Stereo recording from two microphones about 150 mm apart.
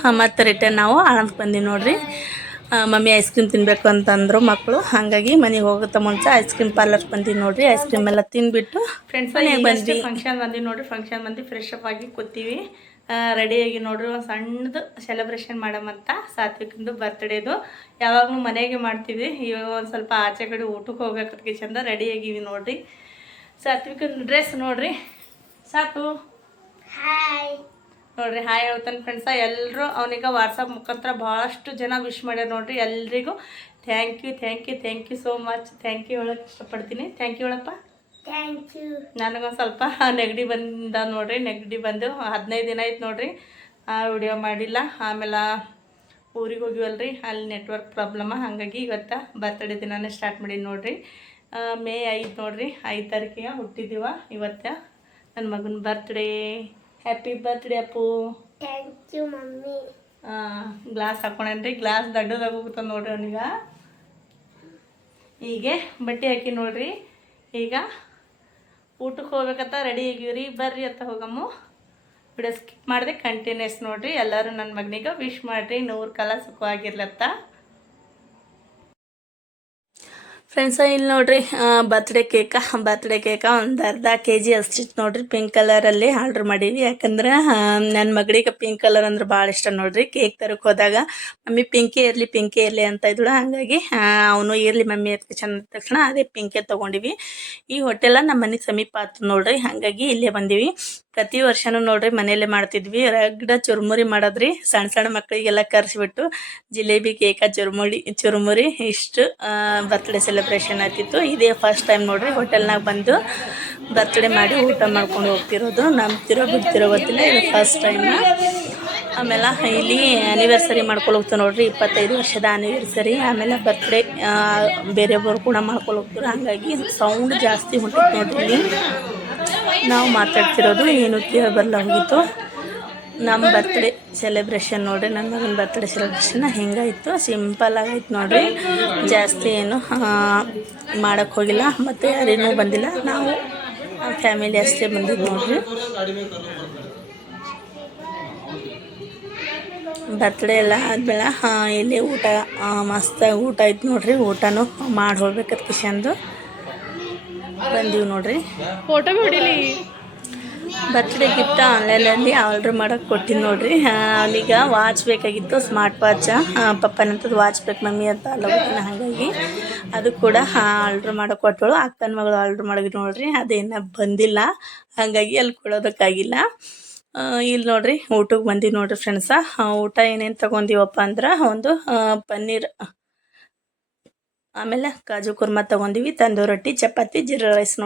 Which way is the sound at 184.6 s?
Centre (ahead or behind).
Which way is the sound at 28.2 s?
Centre (ahead or behind).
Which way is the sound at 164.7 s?
5° left (ahead or behind).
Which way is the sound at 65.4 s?
10° left (ahead or behind).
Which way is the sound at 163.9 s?
10° left (ahead or behind).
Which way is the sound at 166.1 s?
15° right (ahead or behind).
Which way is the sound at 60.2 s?
10° right (ahead or behind).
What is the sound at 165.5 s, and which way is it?
Speech, 10° right (ahead or behind).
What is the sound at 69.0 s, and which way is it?
A woman's voice, centre (ahead or behind).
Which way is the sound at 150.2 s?
10° right (ahead or behind).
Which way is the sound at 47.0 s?
Centre (ahead or behind).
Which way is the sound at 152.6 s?
10° left (ahead or behind).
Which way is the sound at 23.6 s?
Centre (ahead or behind).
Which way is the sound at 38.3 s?
15° right (ahead or behind).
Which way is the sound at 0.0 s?
5° right (ahead or behind).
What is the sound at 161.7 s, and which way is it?
A woman's voice, 20° right (ahead or behind).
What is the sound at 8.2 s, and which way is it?
A woman's voice, 15° right (ahead or behind).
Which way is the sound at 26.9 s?
20° right (ahead or behind).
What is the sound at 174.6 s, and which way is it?
Speech, 15° right (ahead or behind).